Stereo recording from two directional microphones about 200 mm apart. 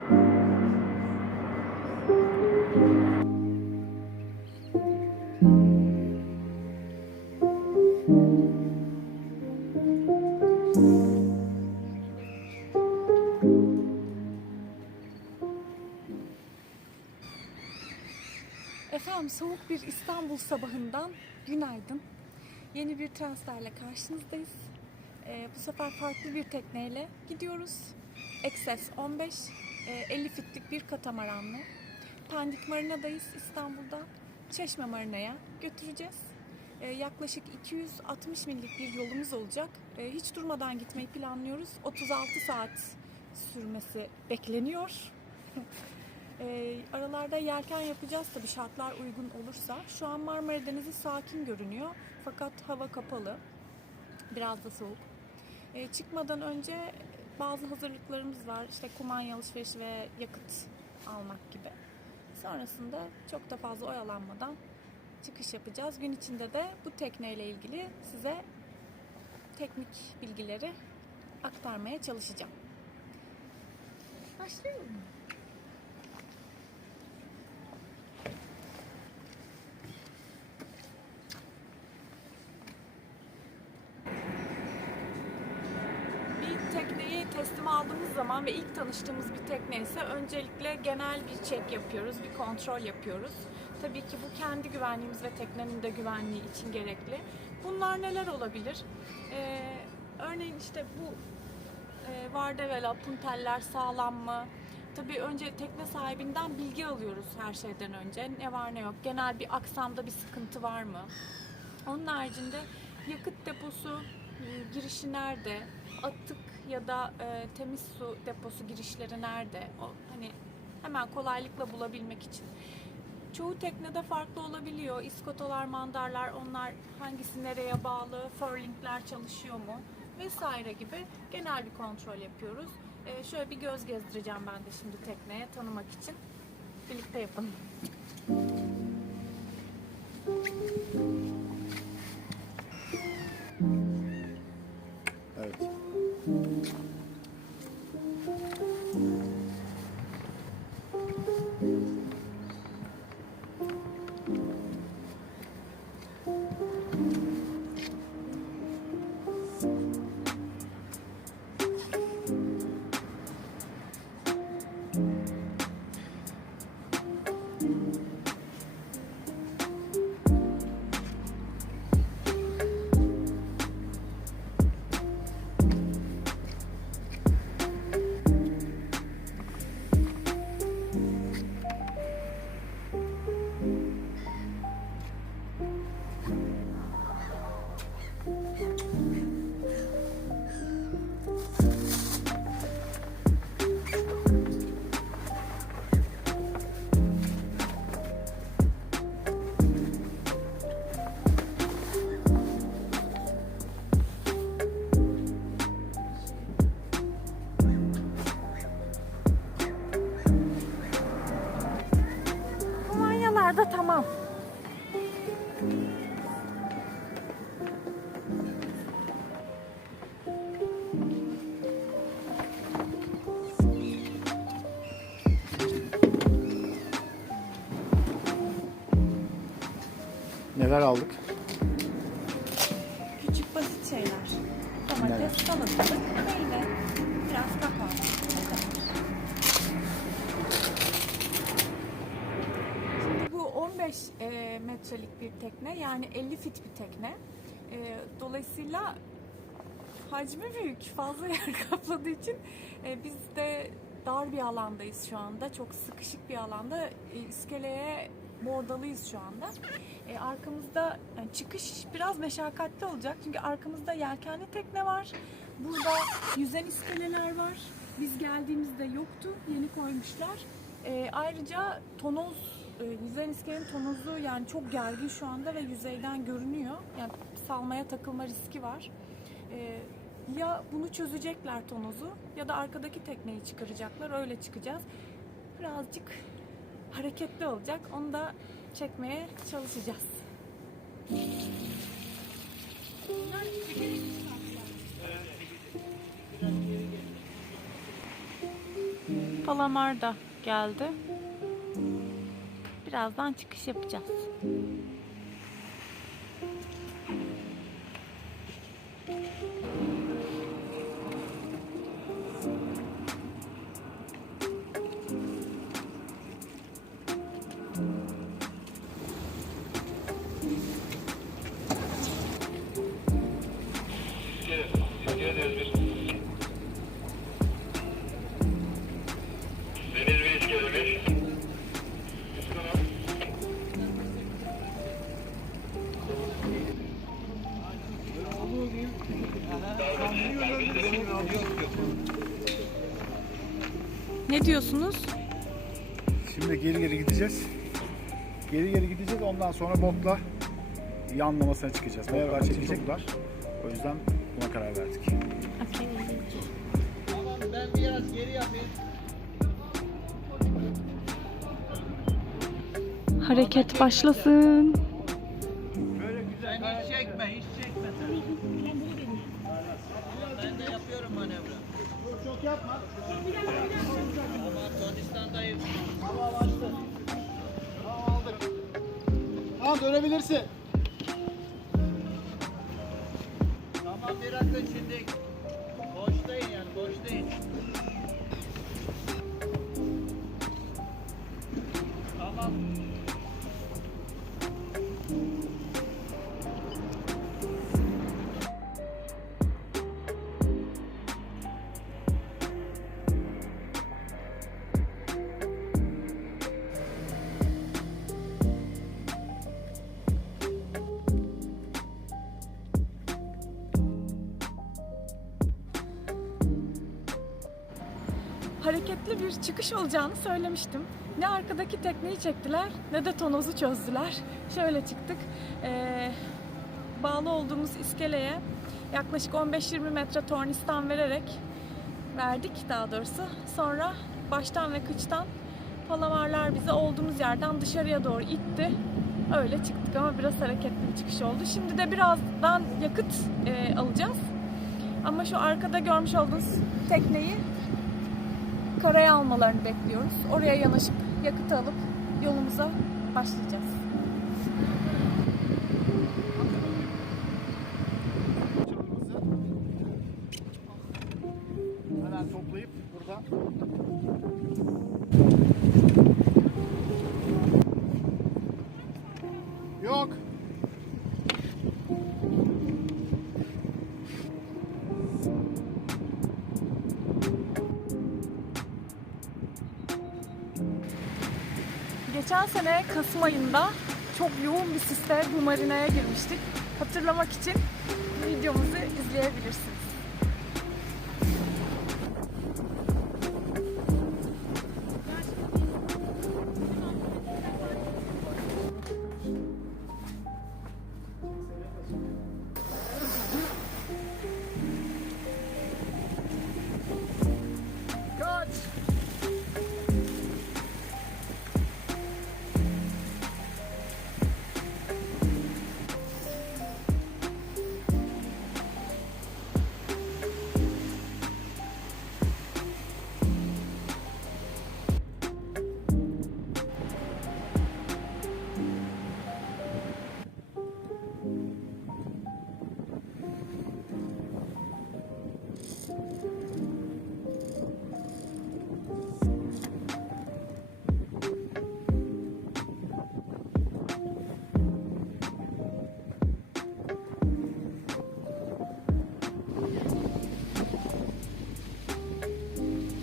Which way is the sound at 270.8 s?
10° left (ahead or behind).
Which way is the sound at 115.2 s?
Centre (ahead or behind).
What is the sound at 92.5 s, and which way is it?
A woman's voice, centre (ahead or behind).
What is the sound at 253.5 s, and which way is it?
A woman's voice, 10° right (ahead or behind).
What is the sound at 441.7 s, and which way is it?
Speech, centre (ahead or behind).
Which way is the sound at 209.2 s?
Centre (ahead or behind).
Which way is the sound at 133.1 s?
5° left (ahead or behind).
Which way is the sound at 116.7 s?
Centre (ahead or behind).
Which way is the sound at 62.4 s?
40° right (ahead or behind).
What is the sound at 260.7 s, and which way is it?
A woman's voice, 5° right (ahead or behind).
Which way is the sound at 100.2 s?
Centre (ahead or behind).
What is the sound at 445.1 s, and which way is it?
Speech, 5° right (ahead or behind).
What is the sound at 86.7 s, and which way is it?
Vehicle, centre (ahead or behind).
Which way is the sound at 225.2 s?
Centre (ahead or behind).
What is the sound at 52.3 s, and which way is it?
Speech, 15° right (ahead or behind).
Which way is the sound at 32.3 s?
40° right (ahead or behind).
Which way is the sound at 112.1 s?
Centre (ahead or behind).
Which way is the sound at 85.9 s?
55° right (ahead or behind).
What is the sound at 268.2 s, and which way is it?
Speech, 55° left (ahead or behind).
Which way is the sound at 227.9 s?
Centre (ahead or behind).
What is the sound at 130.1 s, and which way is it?
Speech, centre (ahead or behind).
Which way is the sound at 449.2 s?
15° right (ahead or behind).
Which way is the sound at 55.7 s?
40° right (ahead or behind).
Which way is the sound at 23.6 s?
45° right (ahead or behind).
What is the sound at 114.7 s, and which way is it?
A woman's voice, centre (ahead or behind).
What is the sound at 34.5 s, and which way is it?
A woman's voice, 40° right (ahead or behind).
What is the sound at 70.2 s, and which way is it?
A woman's voice, 45° right (ahead or behind).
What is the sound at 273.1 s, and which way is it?
A woman's voice, 15° right (ahead or behind).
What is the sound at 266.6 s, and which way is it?
A woman's voice, 45° left (ahead or behind).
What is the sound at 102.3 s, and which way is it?
A woman's voice, centre (ahead or behind).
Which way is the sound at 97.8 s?
Centre (ahead or behind).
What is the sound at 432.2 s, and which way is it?
A woman's voice, centre (ahead or behind).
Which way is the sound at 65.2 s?
40° right (ahead or behind).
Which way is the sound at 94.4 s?
5° right (ahead or behind).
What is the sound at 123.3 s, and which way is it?
Speech, centre (ahead or behind).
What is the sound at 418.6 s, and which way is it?
A woman's voice, 5° right (ahead or behind).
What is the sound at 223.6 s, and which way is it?
Music, centre (ahead or behind).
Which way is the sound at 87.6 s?
Centre (ahead or behind).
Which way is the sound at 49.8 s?
40° right (ahead or behind).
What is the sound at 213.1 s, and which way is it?
Music, centre (ahead or behind).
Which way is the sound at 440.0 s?
5° right (ahead or behind).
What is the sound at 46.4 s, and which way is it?
A woman's voice, 40° right (ahead or behind).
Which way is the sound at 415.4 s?
Centre (ahead or behind).